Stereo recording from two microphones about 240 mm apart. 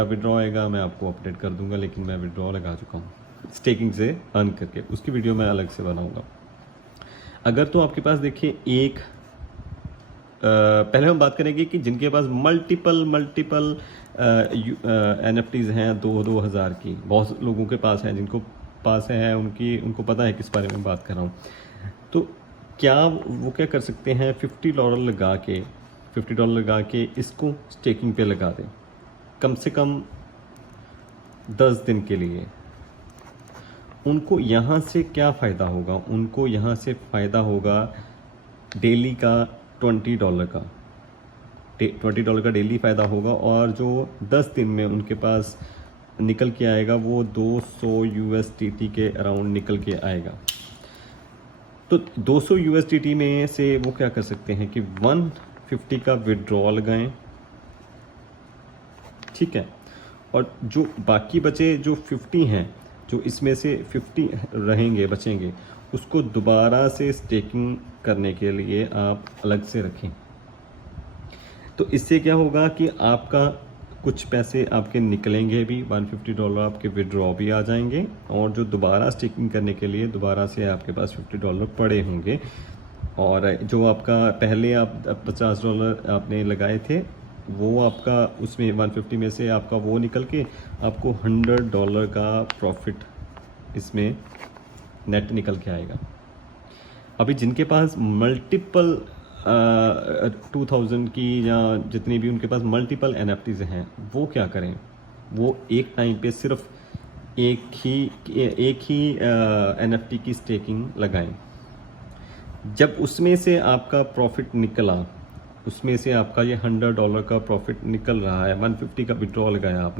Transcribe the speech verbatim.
Withdraw आएगा मैं आपको अपडेट कर दूंगा, लेकिन मैं विड्रॉ लगा चुका हूँ स्टेकिंग से अर्न करके, उसकी वीडियो मैं अलग से बनाऊंगा। अगर तो आपके पास देखिए एक आ, पहले हम बात करेंगे कि जिनके पास multiple multiple N F tees हैं दो दो हज़ार की, बहुत लोगों के पास हैं, जिनको पास है उनकी उनको पता है किस बारे में बात कर रहा हूँ। तो क्या वो क्या कर सकते हैं, फिफ्टी डॉलर लगा के फिफ्टी डॉलर लगा के इसको स्टेकिंग पे लगा दें कम से कम दस दिन के लिए। उनको यहाँ से क्या फ़ायदा होगा, उनको यहाँ से फ़ायदा होगा डेली का ट्वेंटी डॉलर का ट्वेंटी डॉलर का डेली फ़ायदा होगा, और जो दस दिन में उनके पास निकल के आएगा वो दो सौ यू एस डी टी के अराउंड निकल के आएगा। तो दो सौ यू एस डी टी में से वो क्या कर सकते हैं कि एक सौ पचास का विड्रॉ लगाएं, ठीक है, और जो बाकी बचे जो पचास हैं, जो इसमें से पचास रहेंगे बचेंगे, उसको दोबारा से स्टेकिंग करने के लिए आप अलग से रखें। तो इससे क्या होगा कि आपका कुछ पैसे आपके निकलेंगे भी, एक सौ पचास डॉलर आपके विड्रॉ भी आ जाएंगे, और जो दोबारा स्टेकिंग करने के लिए दोबारा से आपके पास पचास डॉलर पड़े होंगे। और जो आपका पहले आप पचास डॉलर आपने लगाए थे वो आपका उसमें एक सौ पचास में से आपका वो निकल के आपको सौ डॉलर का प्रॉफिट इसमें नेट निकल के आएगा। अभी जिनके पास मल्टीपल टू थाउजेंड की या जितनी भी उनके पास मल्टीपल एन एफ टीज़ हैं, वो क्या करें, वो एक टाइम पे सिर्फ एक ही एक ही एन एफ टी की स्टेकिंग लगाएं। जब उसमें से आपका प्रॉफिट निकला, उसमें से आपका ये हंड्रेड डॉलर का प्रॉफिट निकल रहा है, एक सौ पचास का विड्रॉ लगाया आपने,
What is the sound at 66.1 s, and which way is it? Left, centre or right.
Speech, right.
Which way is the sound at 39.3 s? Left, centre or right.
Right.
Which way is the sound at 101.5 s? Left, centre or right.
Right.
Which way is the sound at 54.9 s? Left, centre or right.
Right.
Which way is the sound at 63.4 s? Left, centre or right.
Right.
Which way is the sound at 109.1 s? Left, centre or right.
Right.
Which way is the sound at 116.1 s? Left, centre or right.
Right.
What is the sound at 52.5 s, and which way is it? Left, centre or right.
A man's voice, right.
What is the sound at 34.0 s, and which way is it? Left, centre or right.
A man's voice, right.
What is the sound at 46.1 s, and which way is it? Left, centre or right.
Speech, right.